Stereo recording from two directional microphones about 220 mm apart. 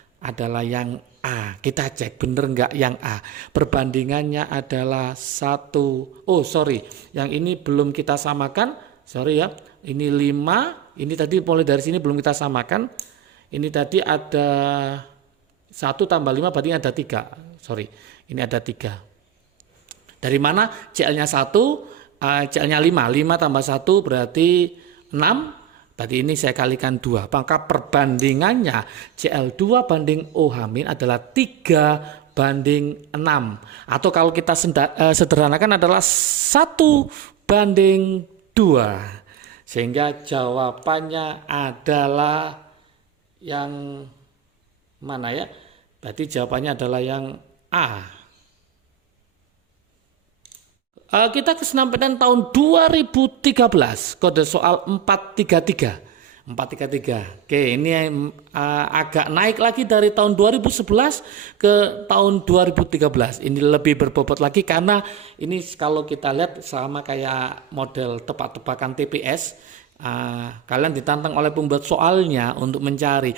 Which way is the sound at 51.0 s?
40° right (ahead or behind).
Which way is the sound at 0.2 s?
30° right (ahead or behind).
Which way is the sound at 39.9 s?
25° right (ahead or behind).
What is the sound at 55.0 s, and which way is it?
Speech, 45° right (ahead or behind).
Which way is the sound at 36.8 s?
40° right (ahead or behind).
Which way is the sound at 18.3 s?
45° right (ahead or behind).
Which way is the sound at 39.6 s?
35° right (ahead or behind).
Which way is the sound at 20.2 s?
40° right (ahead or behind).